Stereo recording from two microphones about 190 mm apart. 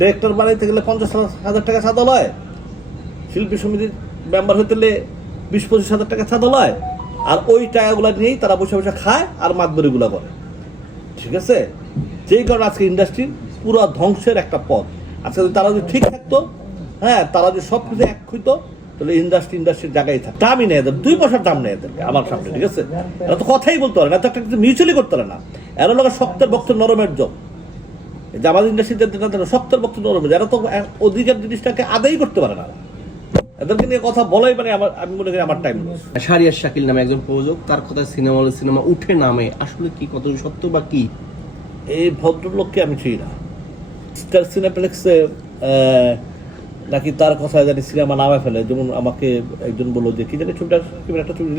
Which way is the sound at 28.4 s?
10° right (ahead or behind).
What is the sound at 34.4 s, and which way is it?
A man's voice, 10° right (ahead or behind).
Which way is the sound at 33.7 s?
10° right (ahead or behind).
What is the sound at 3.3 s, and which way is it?
A man's voice, 15° right (ahead or behind).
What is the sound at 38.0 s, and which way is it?
A man's voice, 65° left (ahead or behind).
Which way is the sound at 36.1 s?
60° left (ahead or behind).